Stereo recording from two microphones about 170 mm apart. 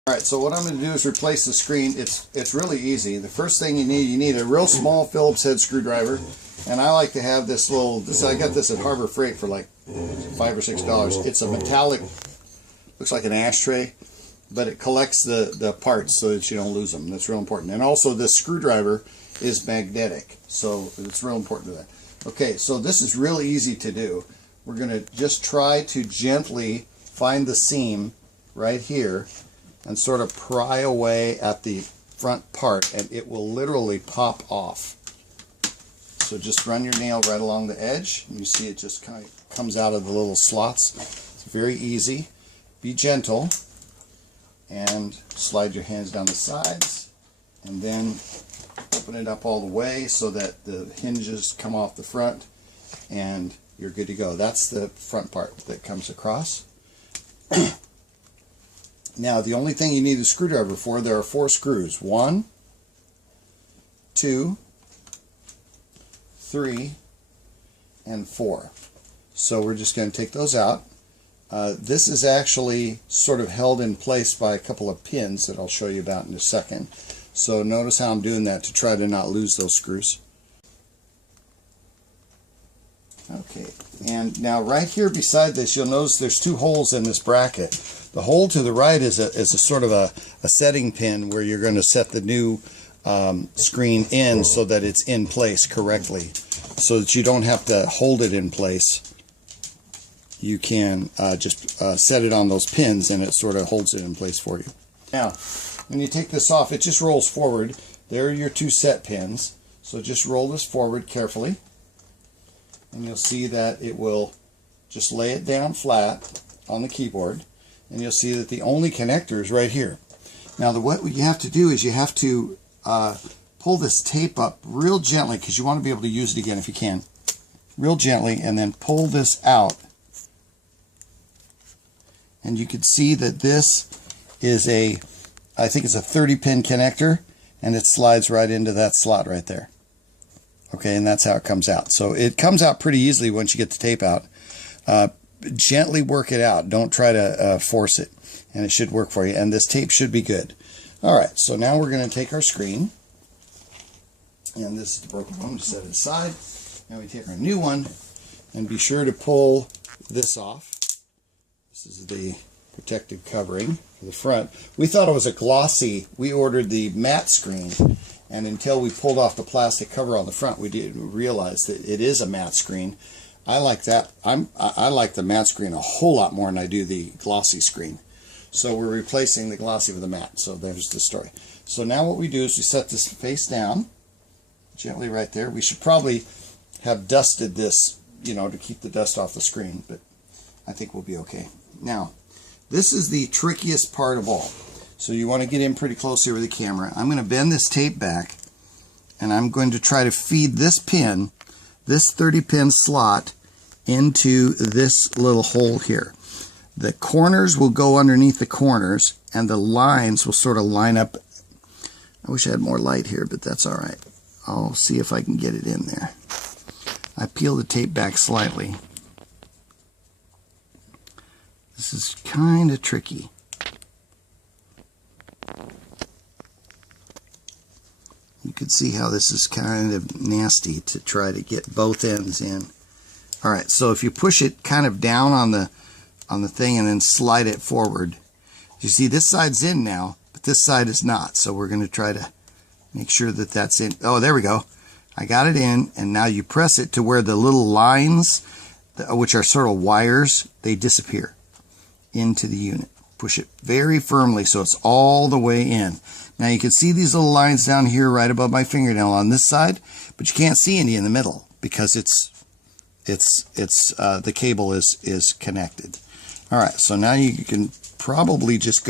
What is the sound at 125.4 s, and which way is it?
Speech, 40° left (ahead or behind).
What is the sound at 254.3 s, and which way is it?
Speech, 15° left (ahead or behind).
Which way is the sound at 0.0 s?
20° left (ahead or behind).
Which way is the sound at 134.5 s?
35° left (ahead or behind).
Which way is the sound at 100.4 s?
35° left (ahead or behind).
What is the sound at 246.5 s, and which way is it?
Speech, 15° left (ahead or behind).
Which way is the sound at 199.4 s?
25° left (ahead or behind).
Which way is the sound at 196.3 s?
20° left (ahead or behind).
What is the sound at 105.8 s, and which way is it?
Speech, 30° left (ahead or behind).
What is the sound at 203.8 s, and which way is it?
Speech, 30° left (ahead or behind).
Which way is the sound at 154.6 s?
40° left (ahead or behind).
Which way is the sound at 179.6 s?
40° left (ahead or behind).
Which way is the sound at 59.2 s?
30° left (ahead or behind).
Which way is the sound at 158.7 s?
40° left (ahead or behind).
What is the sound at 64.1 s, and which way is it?
Speech, 25° left (ahead or behind).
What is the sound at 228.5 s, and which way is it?
Speech, 20° left (ahead or behind).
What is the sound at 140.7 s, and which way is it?
Speech, 45° left (ahead or behind).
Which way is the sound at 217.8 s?
10° left (ahead or behind).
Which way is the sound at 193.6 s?
35° left (ahead or behind).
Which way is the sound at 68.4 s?
45° left (ahead or behind).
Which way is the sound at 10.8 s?
30° left (ahead or behind).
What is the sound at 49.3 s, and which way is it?
Speech, 20° left (ahead or behind).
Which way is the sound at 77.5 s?
35° left (ahead or behind).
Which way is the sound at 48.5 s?
60° right (ahead or behind).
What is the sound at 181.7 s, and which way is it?
Speech, 40° left (ahead or behind).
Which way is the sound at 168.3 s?
35° left (ahead or behind).